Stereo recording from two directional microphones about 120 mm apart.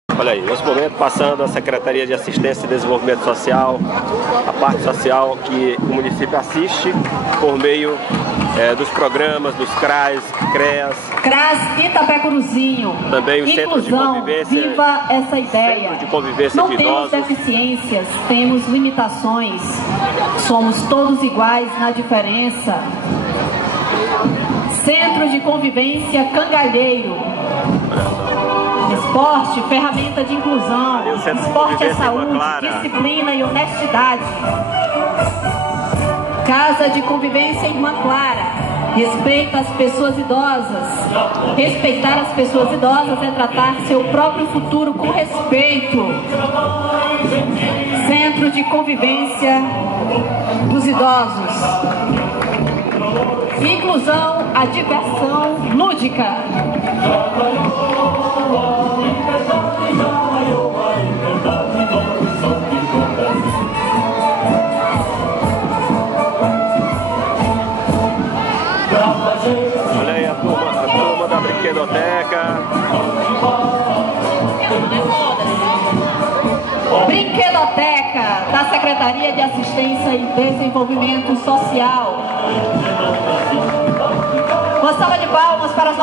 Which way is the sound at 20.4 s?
20° left (ahead or behind).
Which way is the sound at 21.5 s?
20° left (ahead or behind).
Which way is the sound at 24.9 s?
20° left (ahead or behind).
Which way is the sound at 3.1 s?
Centre (ahead or behind).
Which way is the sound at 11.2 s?
20° left (ahead or behind).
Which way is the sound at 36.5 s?
15° left (ahead or behind).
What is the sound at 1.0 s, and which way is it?
A man's voice, 5° right (ahead or behind).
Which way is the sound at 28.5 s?
20° left (ahead or behind).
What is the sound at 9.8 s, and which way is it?
Speech, 15° right (ahead or behind).